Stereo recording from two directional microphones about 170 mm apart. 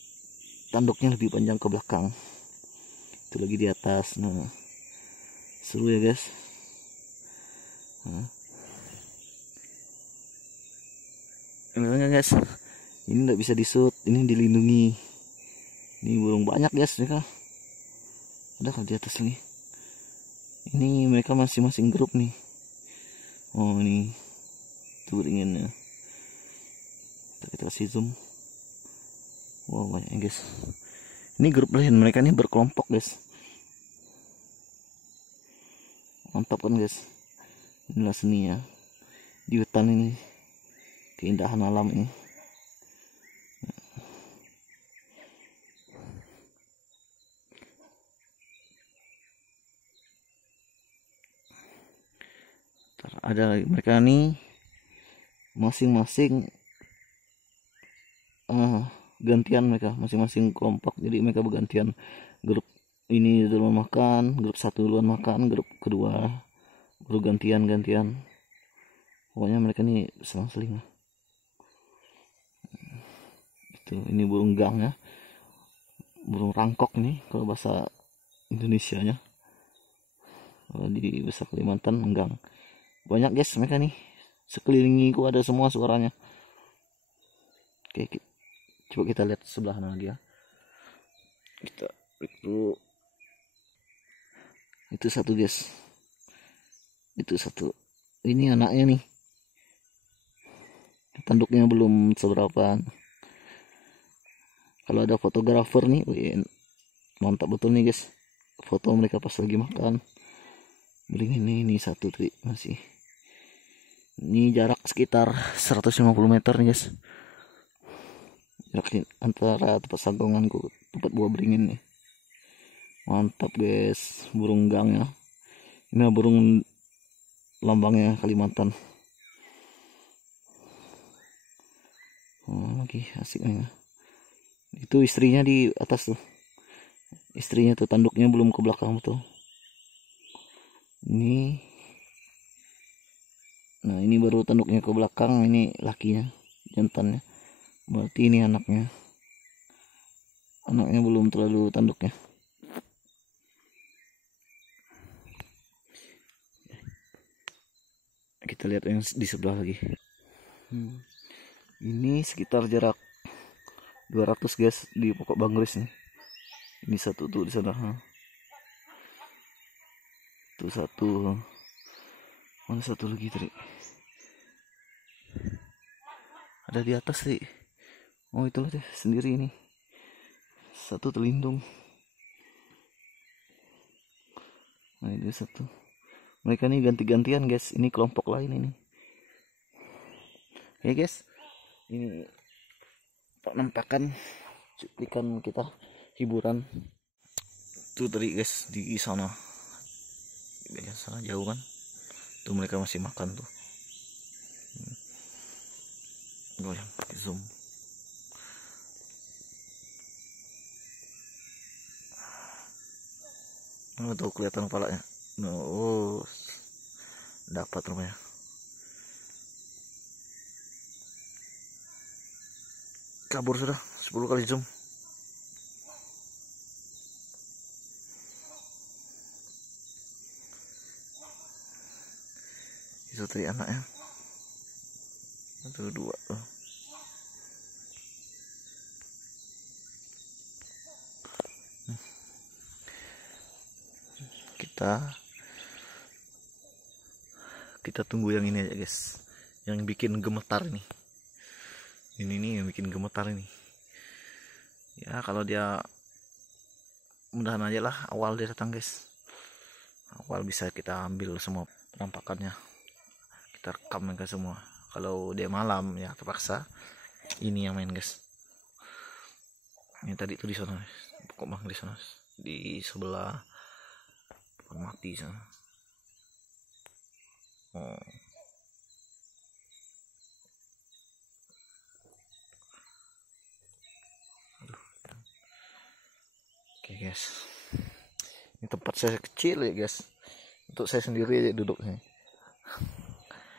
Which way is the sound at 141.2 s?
50° left (ahead or behind).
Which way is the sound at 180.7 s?
45° left (ahead or behind).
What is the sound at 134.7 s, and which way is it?
Speech, 50° left (ahead or behind).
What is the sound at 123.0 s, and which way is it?
Speech, 50° left (ahead or behind).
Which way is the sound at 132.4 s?
50° left (ahead or behind).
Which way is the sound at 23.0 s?
45° left (ahead or behind).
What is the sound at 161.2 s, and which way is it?
Speech, 65° left (ahead or behind).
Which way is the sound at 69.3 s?
50° left (ahead or behind).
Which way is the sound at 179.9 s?
50° left (ahead or behind).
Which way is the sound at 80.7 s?
45° left (ahead or behind).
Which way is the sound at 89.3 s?
75° left (ahead or behind).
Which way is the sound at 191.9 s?
65° left (ahead or behind).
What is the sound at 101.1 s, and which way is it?
Speech, 55° left (ahead or behind).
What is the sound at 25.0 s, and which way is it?
Speech, 50° left (ahead or behind).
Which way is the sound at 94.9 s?
60° left (ahead or behind).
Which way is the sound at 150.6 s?
55° left (ahead or behind).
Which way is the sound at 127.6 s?
50° left (ahead or behind).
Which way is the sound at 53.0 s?
60° left (ahead or behind).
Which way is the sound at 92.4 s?
40° left (ahead or behind).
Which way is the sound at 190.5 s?
70° left (ahead or behind).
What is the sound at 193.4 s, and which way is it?
Speech, 70° left (ahead or behind).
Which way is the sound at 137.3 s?
50° left (ahead or behind).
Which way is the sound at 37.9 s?
50° left (ahead or behind).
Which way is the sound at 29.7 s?
45° left (ahead or behind).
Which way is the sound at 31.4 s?
90° left.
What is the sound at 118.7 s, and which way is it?
Speech, 50° left (ahead or behind).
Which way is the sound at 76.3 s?
45° left (ahead or behind).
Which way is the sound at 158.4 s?
50° left (ahead or behind).